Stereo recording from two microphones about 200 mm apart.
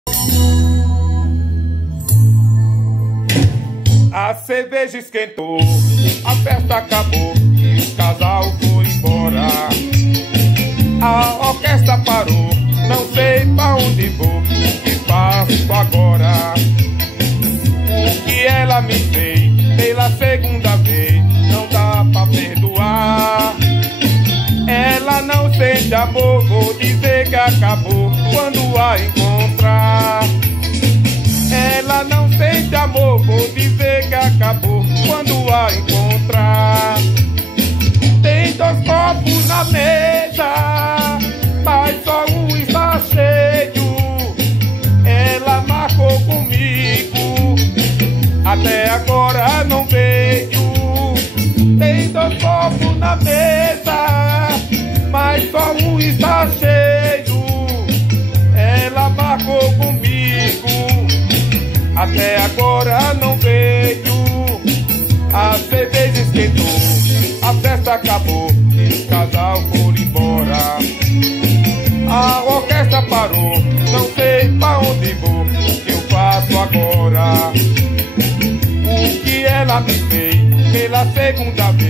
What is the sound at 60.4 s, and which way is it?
Music, 15° right (ahead or behind).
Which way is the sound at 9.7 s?
15° right (ahead or behind).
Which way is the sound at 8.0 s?
5° left (ahead or behind).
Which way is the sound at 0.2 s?
20° right (ahead or behind).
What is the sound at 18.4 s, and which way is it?
Music, centre (ahead or behind).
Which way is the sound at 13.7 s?
20° right (ahead or behind).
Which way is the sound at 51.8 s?
5° left (ahead or behind).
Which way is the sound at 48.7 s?
Centre (ahead or behind).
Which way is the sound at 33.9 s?
Centre (ahead or behind).